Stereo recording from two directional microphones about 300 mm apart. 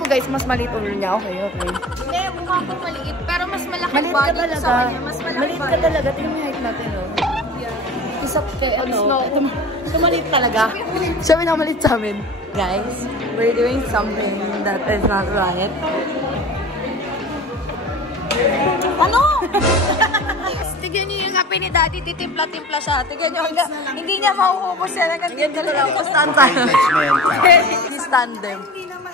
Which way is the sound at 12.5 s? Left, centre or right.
Centre.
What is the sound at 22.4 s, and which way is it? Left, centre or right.
A woman's voice, centre.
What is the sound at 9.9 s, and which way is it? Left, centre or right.
A woman's voice, centre.